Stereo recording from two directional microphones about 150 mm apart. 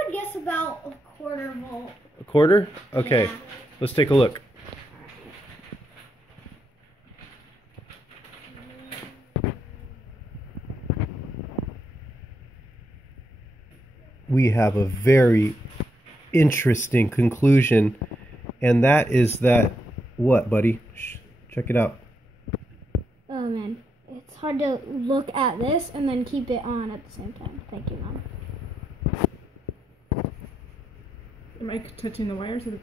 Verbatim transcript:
I would guess about a quarter volt. A quarter? Okay, yeah. Let's take a look. We have a very interesting conclusion, and that is that what, buddy? Shh, check it out. Oh man, it's hard to look at this and then keep it on at the same time. Thank you, Mom. Am I touching the wires? Or the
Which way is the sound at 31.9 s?
40° left (ahead or behind).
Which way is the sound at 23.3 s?
30° right (ahead or behind).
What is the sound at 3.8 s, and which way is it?
Speech, 35° left (ahead or behind).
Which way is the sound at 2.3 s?
35° left (ahead or behind).